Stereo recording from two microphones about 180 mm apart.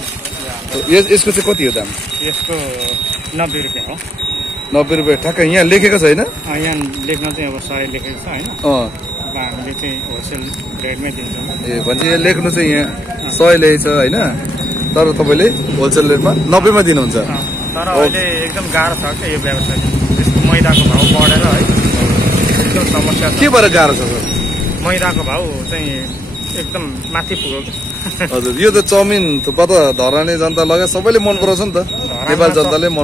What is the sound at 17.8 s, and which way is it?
Speech, 10° right (ahead or behind).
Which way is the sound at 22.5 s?
55° right (ahead or behind).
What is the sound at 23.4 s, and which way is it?
Speech, centre (ahead or behind).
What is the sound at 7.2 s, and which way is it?
Speech, 40° right (ahead or behind).